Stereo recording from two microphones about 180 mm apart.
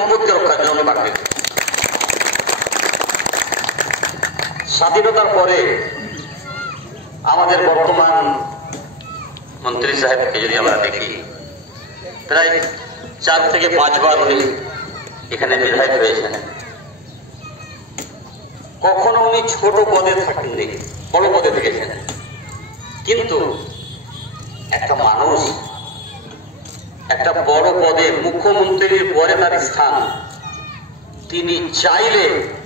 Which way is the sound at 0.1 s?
60° left (ahead or behind).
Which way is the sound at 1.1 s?
60° right (ahead or behind).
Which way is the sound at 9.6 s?
5° left (ahead or behind).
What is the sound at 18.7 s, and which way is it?
A man's voice, 55° left (ahead or behind).